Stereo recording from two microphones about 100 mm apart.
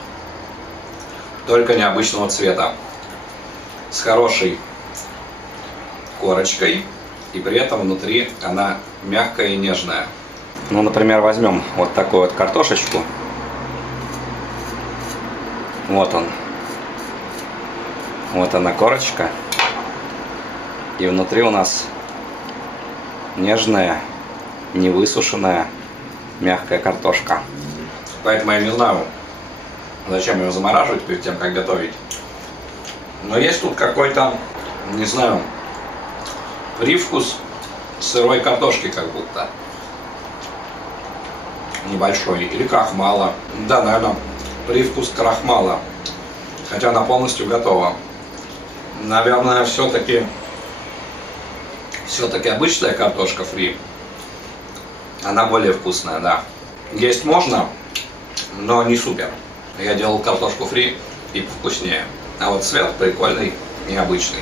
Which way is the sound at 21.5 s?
15° right (ahead or behind).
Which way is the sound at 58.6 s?
Centre (ahead or behind).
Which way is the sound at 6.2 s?
5° right (ahead or behind).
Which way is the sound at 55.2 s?
5° right (ahead or behind).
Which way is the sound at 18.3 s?
15° right (ahead or behind).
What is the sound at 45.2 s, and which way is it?
Speech, 5° right (ahead or behind).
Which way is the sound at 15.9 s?
20° right (ahead or behind).